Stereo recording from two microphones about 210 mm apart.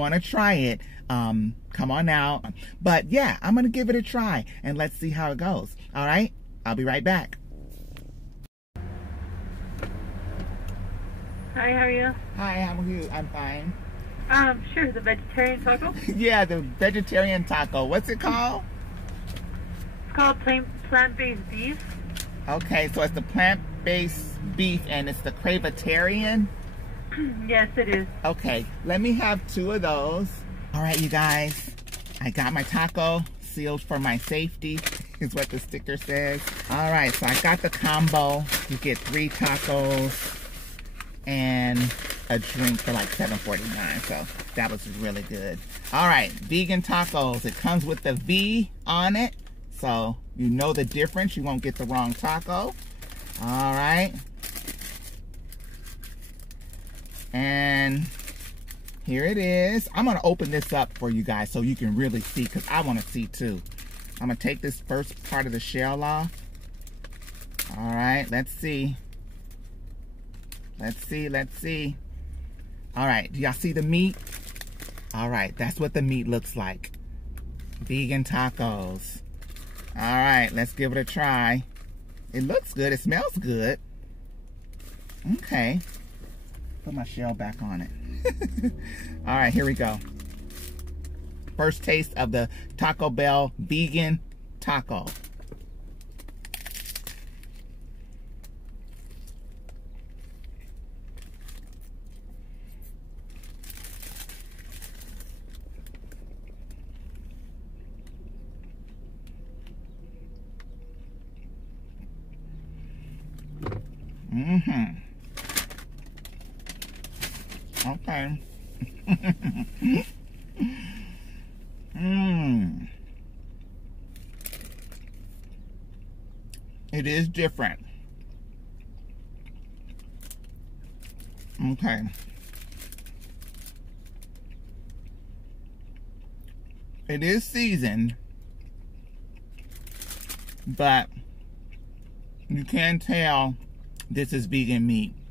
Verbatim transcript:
want to try it, um, come on out. But yeah, I'm going to give it a try and let's see how it goes. All right. I'll be right back. Hi, how are you? Hi, how are you? I'm fine. Um, sure, the vegetarian taco? Yeah, the vegetarian taco. What's it called? It's called plant-based beef. Okay, so it's the plant-based beef and it's the Craveatarian? Yes, it is. Okay, let me have two of those. All right, you guys, I got my taco sealed for my safety, is what the sticker says. All right, so I got the combo. You get three tacos and a drink for like seven forty-nine, so that was really good. All right, vegan tacos. It comes with the V on it, so you know the difference. You won't get the wrong taco. All right. And here it is. I'm going to open this up for you guys so you can really see, because I want to see too. I'm going to take this first part of the shell off. All right, let's see. Let's see, let's see. All right, do y'all see the meat? All right, that's what the meat looks like. Vegan tacos. All right, let's give it a try. It looks good, it smells good. Okay. Put my shell back on it. All right, here we go. First taste of the Taco Bell vegan taco. Mm-hmm. Okay. Mmm. It is different. Okay. It is seasoned, but you can tell this is vegan meat.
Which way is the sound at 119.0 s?
Centre (ahead or behind).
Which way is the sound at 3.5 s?
5° left (ahead or behind).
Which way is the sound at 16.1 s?
5° left (ahead or behind).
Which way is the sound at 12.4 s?
10° left (ahead or behind).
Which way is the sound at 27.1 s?
50° left (ahead or behind).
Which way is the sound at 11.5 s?
50° left (ahead or behind).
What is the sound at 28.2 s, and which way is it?
Speech, 10° left (ahead or behind).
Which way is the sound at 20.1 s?
55° left (ahead or behind).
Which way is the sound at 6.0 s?
Centre (ahead or behind).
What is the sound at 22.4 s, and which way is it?
Speech, 5° left (ahead or behind).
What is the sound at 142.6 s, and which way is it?
Speech, centre (ahead or behind).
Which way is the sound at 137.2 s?
Centre (ahead or behind).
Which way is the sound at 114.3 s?
Centre (ahead or behind).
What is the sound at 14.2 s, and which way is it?
Speech, 55° left (ahead or behind).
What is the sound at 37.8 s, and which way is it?
Speech, 5° left (ahead or behind).